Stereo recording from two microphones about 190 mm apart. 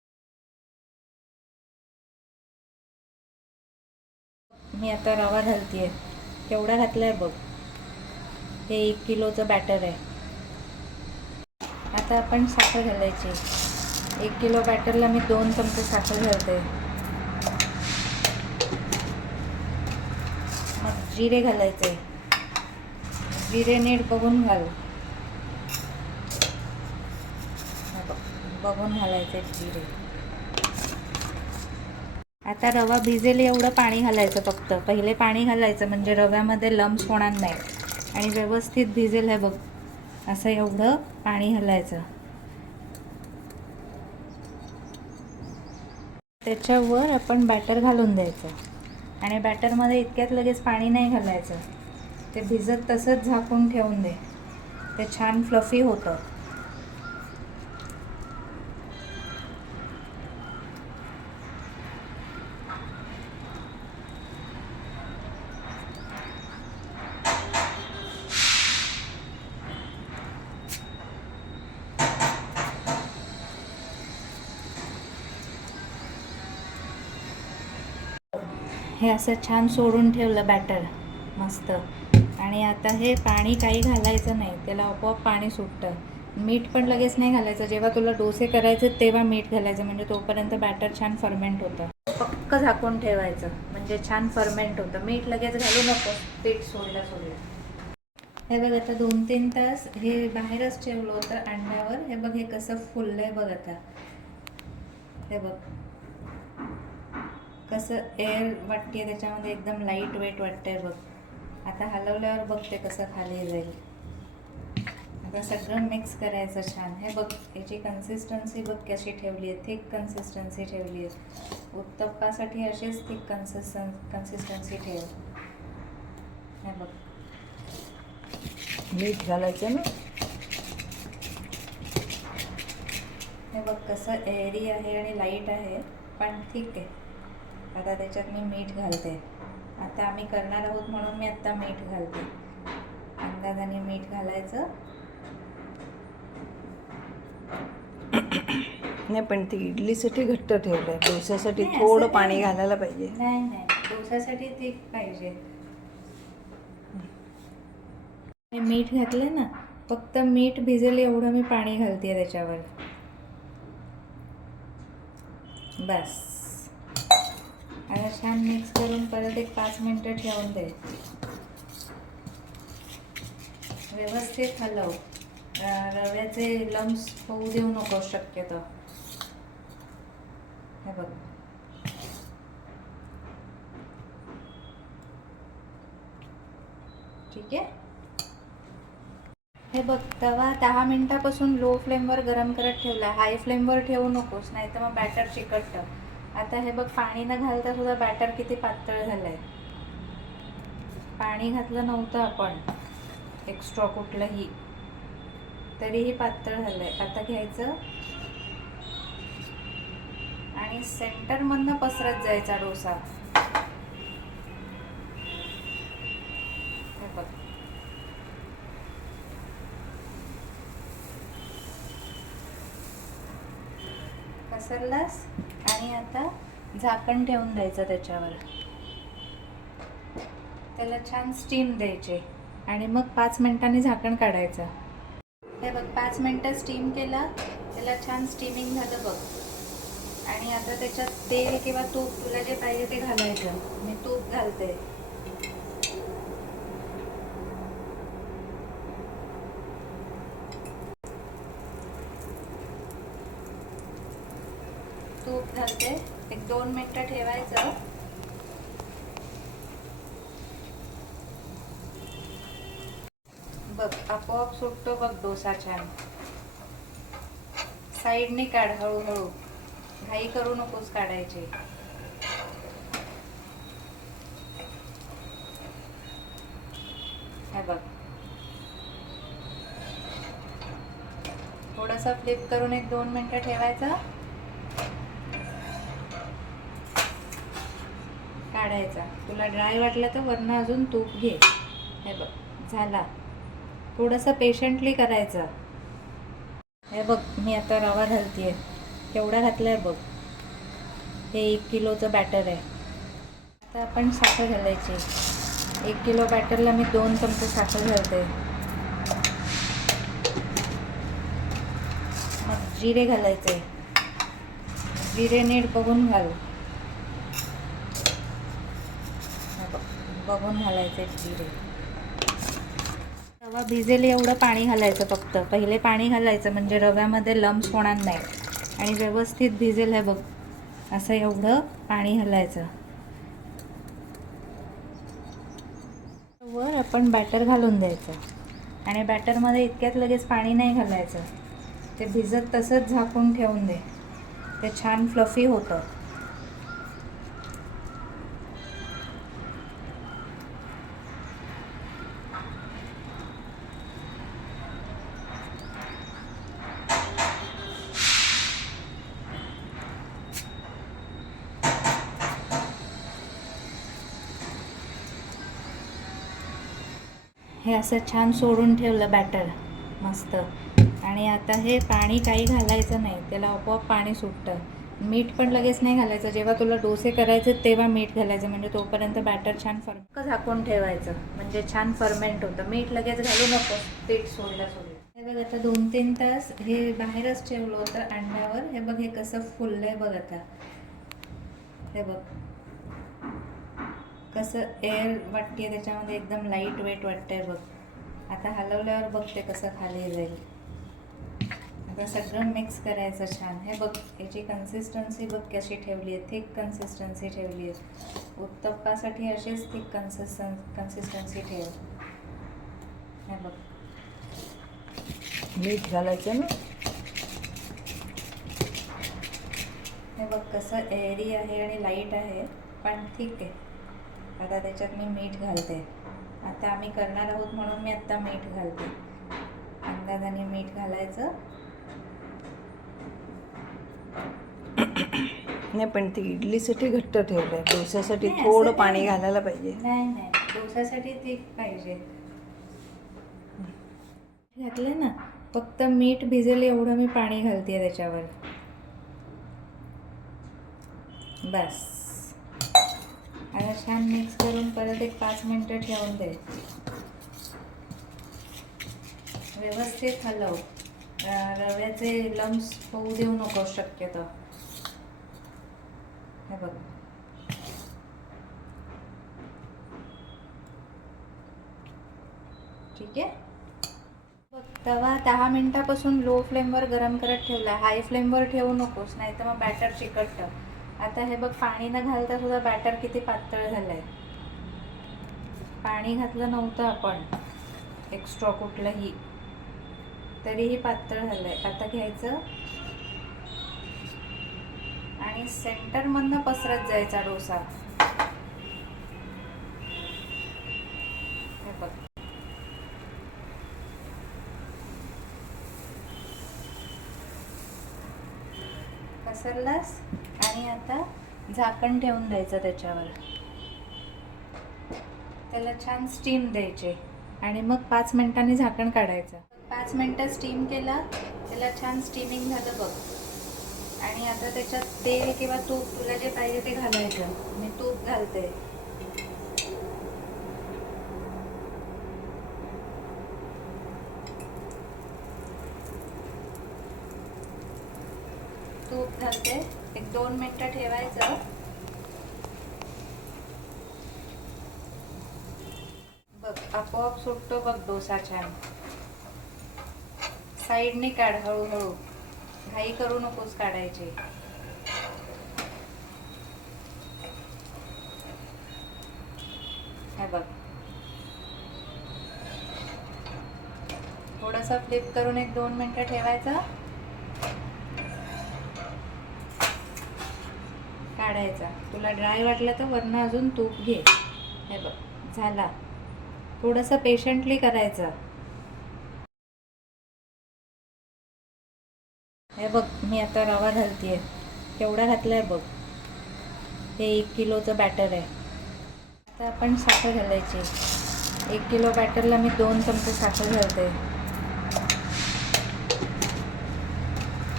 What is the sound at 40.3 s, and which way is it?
A woman's voice, 45° right (ahead or behind).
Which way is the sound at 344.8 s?
45° right (ahead or behind).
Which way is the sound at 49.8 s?
45° right (ahead or behind).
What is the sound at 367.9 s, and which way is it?
A woman's voice, 35° right (ahead or behind).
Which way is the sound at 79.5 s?
35° right (ahead or behind).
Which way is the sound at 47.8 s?
20° right (ahead or behind).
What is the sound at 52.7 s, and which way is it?
A woman's voice, 50° right (ahead or behind).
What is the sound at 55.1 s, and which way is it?
A woman's voice, 45° right (ahead or behind).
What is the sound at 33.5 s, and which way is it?
Speech, 25° right (ahead or behind).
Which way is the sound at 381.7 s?
10° right (ahead or behind).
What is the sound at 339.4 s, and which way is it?
A woman's voice, 45° right (ahead or behind).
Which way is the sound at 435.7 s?
Centre (ahead or behind).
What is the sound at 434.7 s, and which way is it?
Beatboxing, centre (ahead or behind).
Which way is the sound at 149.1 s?
Centre (ahead or behind).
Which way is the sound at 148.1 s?
Centre (ahead or behind).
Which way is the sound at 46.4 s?
25° right (ahead or behind).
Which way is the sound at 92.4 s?
10° right (ahead or behind).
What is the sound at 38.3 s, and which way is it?
Speech, 40° right (ahead or behind).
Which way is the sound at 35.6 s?
50° right (ahead or behind).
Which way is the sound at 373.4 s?
30° right (ahead or behind).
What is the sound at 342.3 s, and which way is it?
A woman's voice, 50° right (ahead or behind).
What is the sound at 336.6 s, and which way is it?
Speech, 25° right (ahead or behind).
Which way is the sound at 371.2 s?
40° right (ahead or behind).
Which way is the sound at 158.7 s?
30° right (ahead or behind).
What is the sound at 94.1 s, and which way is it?
A woman's voice, 15° right (ahead or behind).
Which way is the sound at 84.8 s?
30° right (ahead or behind).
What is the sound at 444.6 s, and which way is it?
A woman's voice, 30° right (ahead or behind).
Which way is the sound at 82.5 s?
40° right (ahead or behind).